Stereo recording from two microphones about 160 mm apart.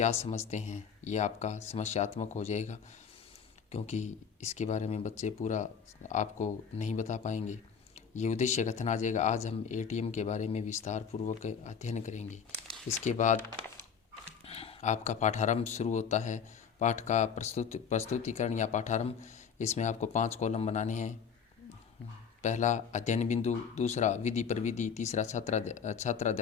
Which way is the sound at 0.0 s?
45° left (ahead or behind).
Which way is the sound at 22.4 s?
50° left (ahead or behind).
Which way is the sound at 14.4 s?
35° left (ahead or behind).